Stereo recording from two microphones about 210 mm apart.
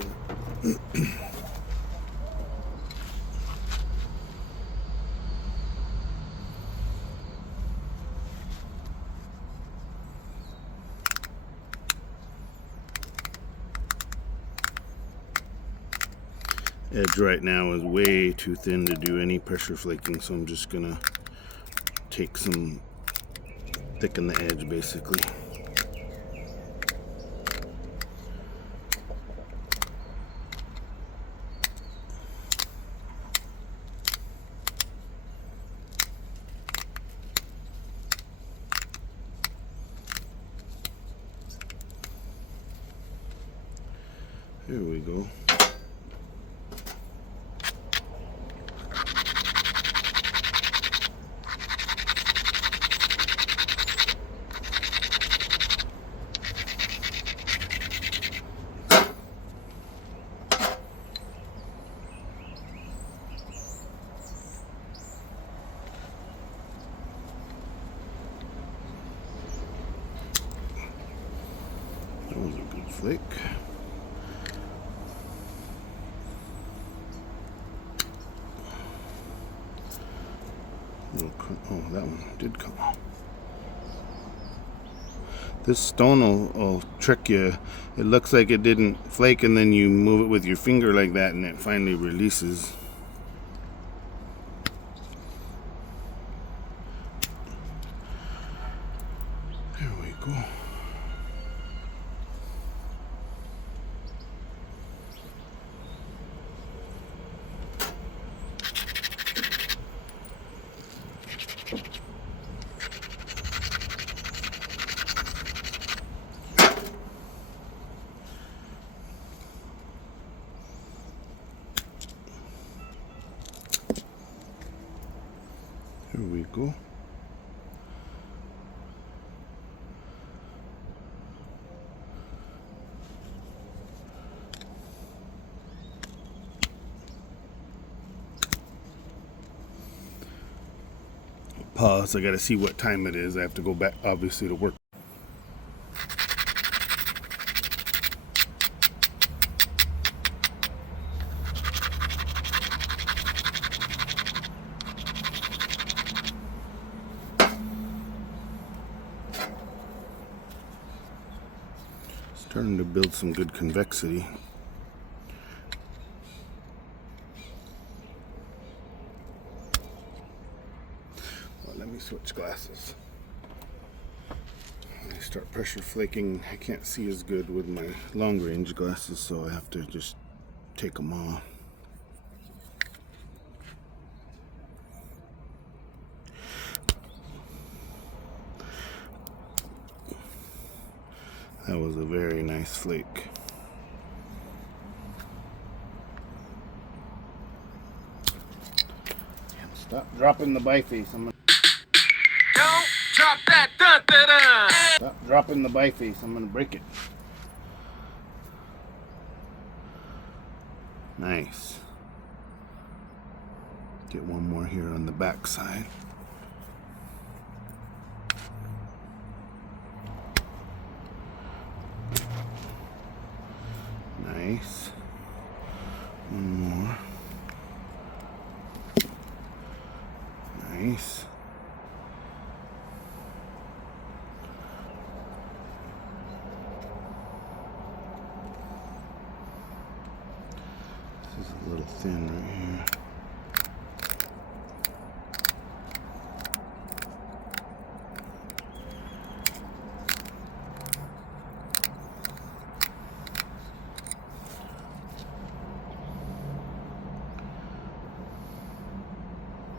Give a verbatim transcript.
Edge right now is way too thin to do any pressure flaking, so I'm just gonna take some, thicken the edge basically. There we go. That was a good flick. Oh, that one did come off. This stone will, will trick you. It looks like it didn't flake, and then you move it with your finger like that and it finally releases. There we go. Here we go. Pause. I gotta see what time it is. I have to go back, obviously, to work. Starting to build some good convexity. Well, let me switch glasses. When I start pressure flaking, I can't see as good with my long range glasses, so I have to just take them off. That was a very nice flake. Stop dropping the biface. I'm gonna Don't drop that. Dun, dun, dun. Stop dropping the biface. I'm gonna break it. Nice. Get one more here on the back side. Nice. One more. Nice. This is a little thin right here.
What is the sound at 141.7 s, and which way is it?
Speech, 50° left (ahead or behind).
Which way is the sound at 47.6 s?
55° left (ahead or behind).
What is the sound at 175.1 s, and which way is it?
Speech, 55° right (ahead or behind).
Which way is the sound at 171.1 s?
55° right (ahead or behind).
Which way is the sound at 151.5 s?
60° right (ahead or behind).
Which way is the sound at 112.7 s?
55° left (ahead or behind).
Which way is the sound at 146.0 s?
55° right (ahead or behind).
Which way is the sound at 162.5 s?
55° right (ahead or behind).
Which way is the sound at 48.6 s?
55° left (ahead or behind).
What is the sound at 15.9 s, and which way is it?
Speech, 55° left (ahead or behind).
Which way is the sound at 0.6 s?
50° left (ahead or behind).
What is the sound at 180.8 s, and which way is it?
Speech, 60° right (ahead or behind).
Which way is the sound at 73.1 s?
55° left (ahead or behind).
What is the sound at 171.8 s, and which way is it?
Speech, 45° right (ahead or behind).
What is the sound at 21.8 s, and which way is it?
Typing, 60° left (ahead or behind).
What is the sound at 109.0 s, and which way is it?
Scratch, 55° left (ahead or behind).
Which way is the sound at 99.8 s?
50° left (ahead or behind).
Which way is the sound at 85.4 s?
50° left (ahead or behind).